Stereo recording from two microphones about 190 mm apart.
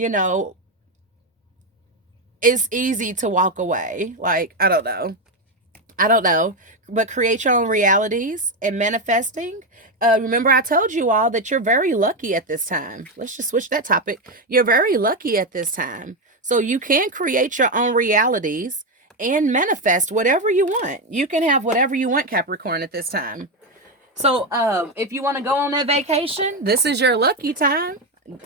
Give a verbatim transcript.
you know, it's easy to walk away. Like, I don't know. I don't know. But create your own realities and manifesting. Uh, remember, I told you all that you're very lucky at this time. Let's just switch that topic. You're very lucky at this time. So you can create your own realities and manifest whatever you want. You can have whatever you want, Capricorn, at this time. So um, if you want to go on that vacation, this is your lucky time.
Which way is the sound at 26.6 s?
60° right (ahead or behind).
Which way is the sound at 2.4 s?
45° right (ahead or behind).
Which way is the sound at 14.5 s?
50° right (ahead or behind).